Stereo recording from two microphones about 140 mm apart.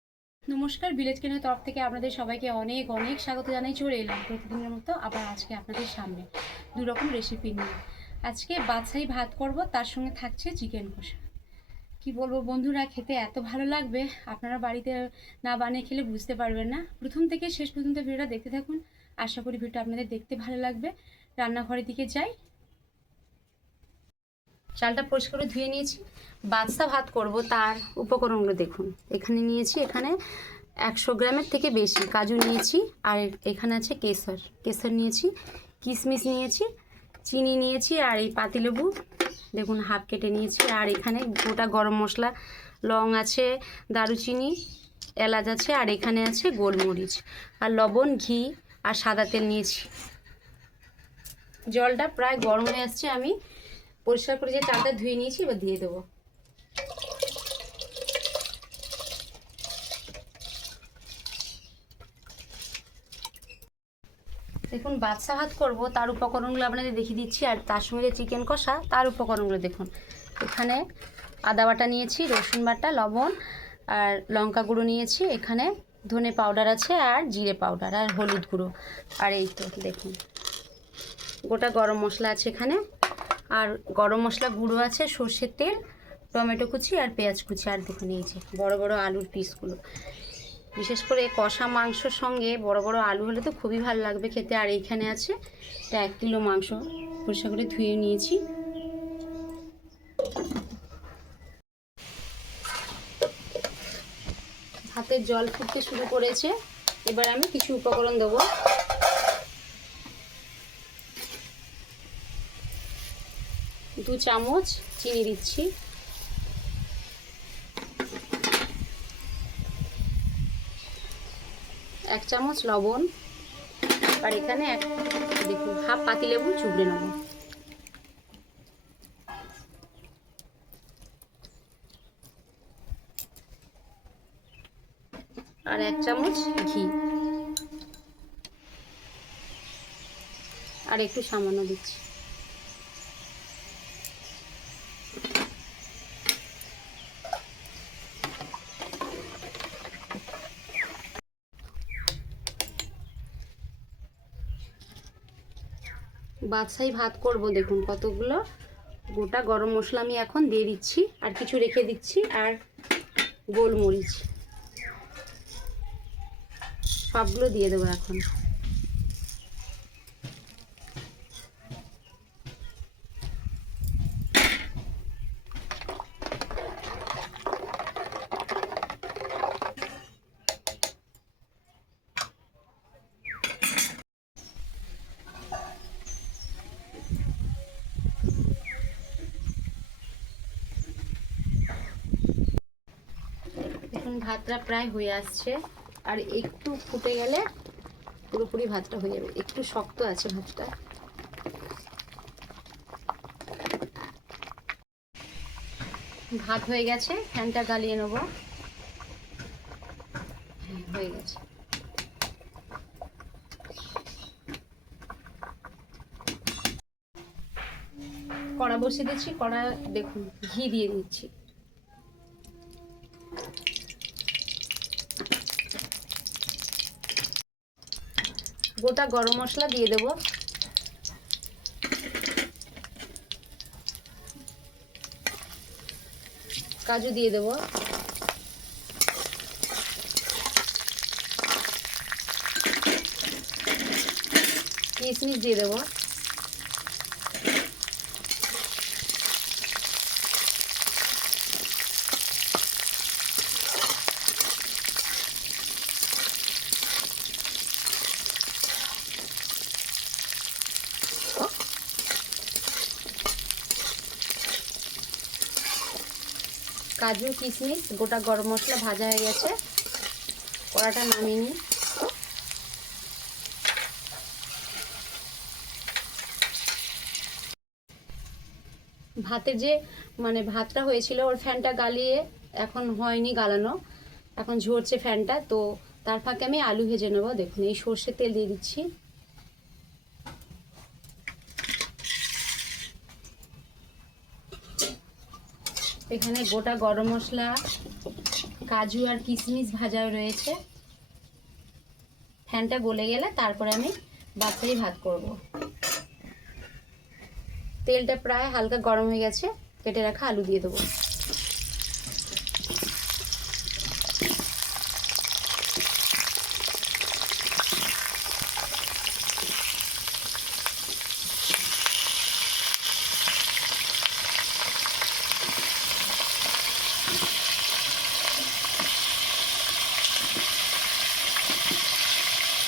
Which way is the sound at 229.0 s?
20° right (ahead or behind).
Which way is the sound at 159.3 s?
20° right (ahead or behind).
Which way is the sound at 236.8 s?
30° right (ahead or behind).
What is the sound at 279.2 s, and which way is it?
A woman's voice, 30° right (ahead or behind).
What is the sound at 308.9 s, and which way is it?
A woman's voice, 25° right (ahead or behind).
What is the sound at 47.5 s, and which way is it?
Speech, 5° left (ahead or behind).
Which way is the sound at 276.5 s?
10° right (ahead or behind).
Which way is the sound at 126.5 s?
15° right (ahead or behind).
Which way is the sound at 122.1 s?
30° right (ahead or behind).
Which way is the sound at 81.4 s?
10° right (ahead or behind).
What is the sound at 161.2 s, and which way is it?
Speech, 40° right (ahead or behind).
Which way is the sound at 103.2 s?
10° left (ahead or behind).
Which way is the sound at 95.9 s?
30° left (ahead or behind).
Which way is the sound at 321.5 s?
5° right (ahead or behind).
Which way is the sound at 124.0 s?
15° right (ahead or behind).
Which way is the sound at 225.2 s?
10° right (ahead or behind).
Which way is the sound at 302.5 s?
40° right (ahead or behind).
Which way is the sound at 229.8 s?
10° right (ahead or behind).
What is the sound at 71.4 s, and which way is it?
Speech, 25° right (ahead or behind).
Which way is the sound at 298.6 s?
40° right (ahead or behind).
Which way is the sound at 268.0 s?
20° right (ahead or behind).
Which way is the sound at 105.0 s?
20° right (ahead or behind).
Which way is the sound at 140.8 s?
25° right (ahead or behind).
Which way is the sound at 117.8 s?
10° right (ahead or behind).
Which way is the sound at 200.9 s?
25° right (ahead or behind).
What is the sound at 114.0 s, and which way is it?
A woman's voice, 40° right (ahead or behind).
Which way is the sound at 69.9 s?
15° right (ahead or behind).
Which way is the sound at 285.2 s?
25° right (ahead or behind).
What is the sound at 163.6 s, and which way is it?
A woman's voice, 45° right (ahead or behind).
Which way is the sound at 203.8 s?
30° right (ahead or behind).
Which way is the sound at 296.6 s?
15° right (ahead or behind).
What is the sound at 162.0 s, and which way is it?
Speech, 55° right (ahead or behind).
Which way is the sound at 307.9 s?
25° right (ahead or behind).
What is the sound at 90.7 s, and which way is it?
Speech, centre (ahead or behind).